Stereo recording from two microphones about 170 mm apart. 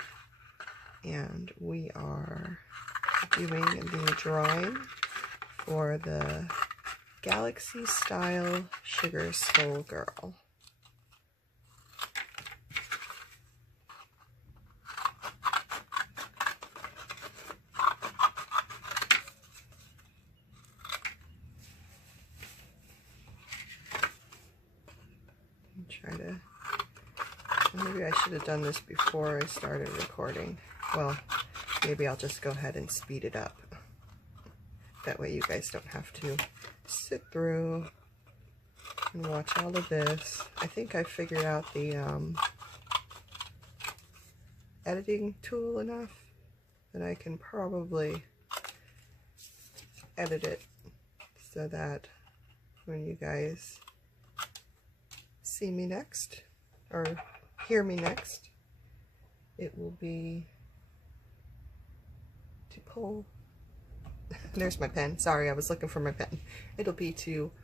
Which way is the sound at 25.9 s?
5° left (ahead or behind).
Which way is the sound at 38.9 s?
20° left (ahead or behind).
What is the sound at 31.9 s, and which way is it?
Speech, 5° left (ahead or behind).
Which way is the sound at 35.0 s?
5° left (ahead or behind).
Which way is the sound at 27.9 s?
10° left (ahead or behind).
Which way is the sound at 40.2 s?
10° left (ahead or behind).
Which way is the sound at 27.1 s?
20° left (ahead or behind).